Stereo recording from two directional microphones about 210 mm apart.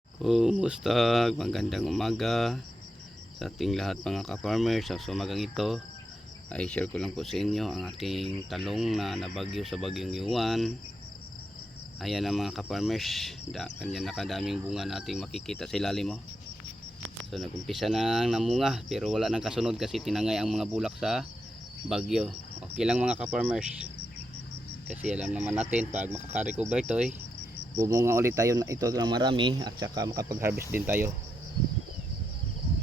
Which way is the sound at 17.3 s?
Centre (ahead or behind).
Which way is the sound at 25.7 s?
35° right (ahead or behind).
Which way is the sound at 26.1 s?
10° right (ahead or behind).